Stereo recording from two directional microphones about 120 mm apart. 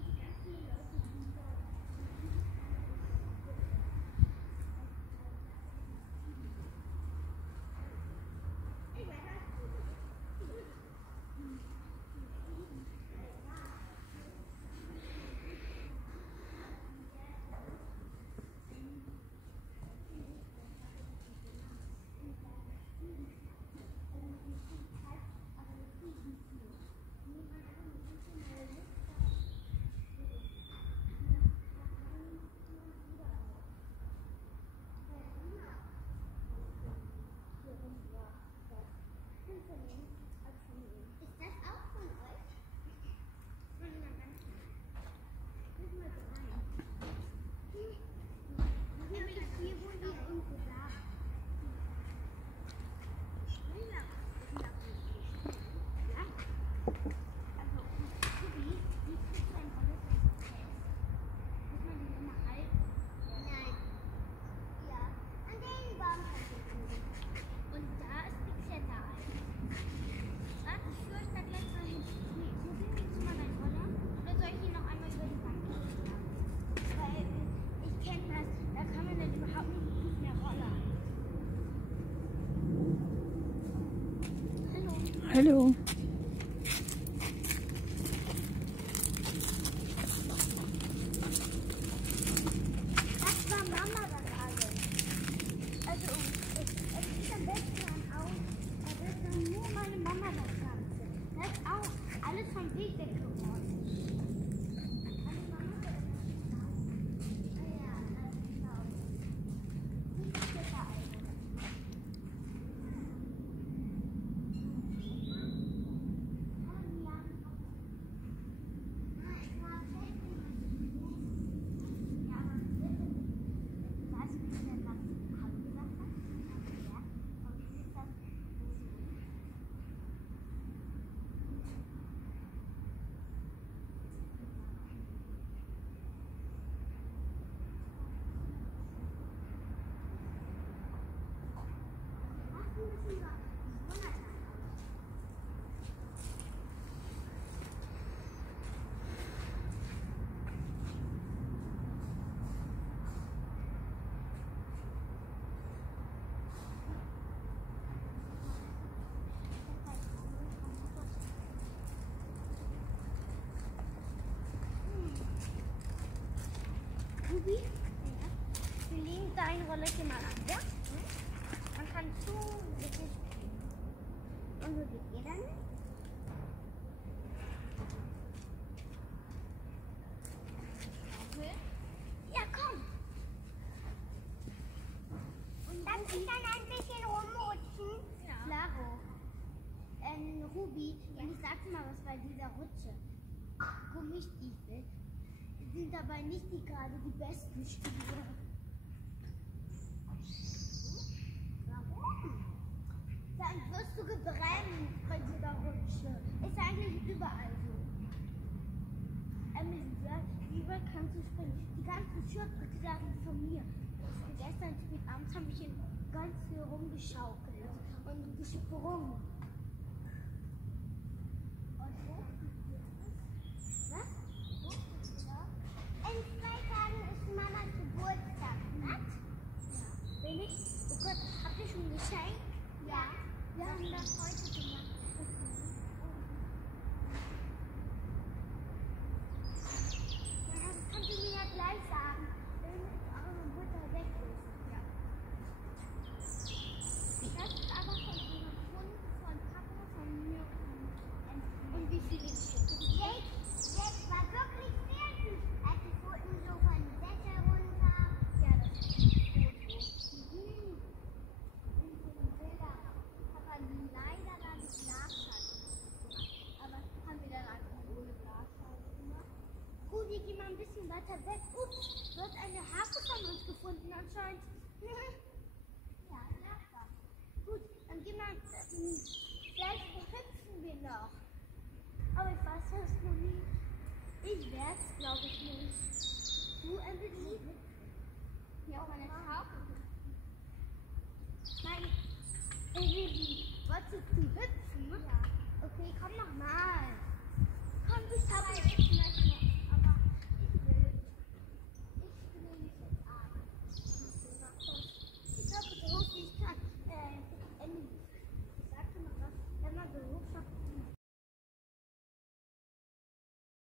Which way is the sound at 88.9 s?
55° left (ahead or behind).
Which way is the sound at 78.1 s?
20° left (ahead or behind).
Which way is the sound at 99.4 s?
Centre (ahead or behind).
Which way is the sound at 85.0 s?
10° right (ahead or behind).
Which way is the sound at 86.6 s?
60° left (ahead or behind).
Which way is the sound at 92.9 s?
10° left (ahead or behind).